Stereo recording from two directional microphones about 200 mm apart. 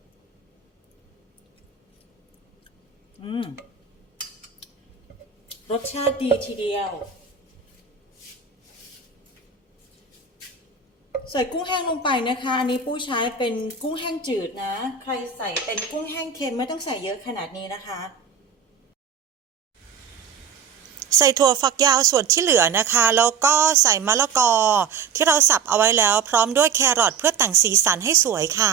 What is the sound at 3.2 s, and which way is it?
Dishes, 25° left (ahead or behind).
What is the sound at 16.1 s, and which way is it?
A woman's voice, 20° left (ahead or behind).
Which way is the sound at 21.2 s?
20° right (ahead or behind).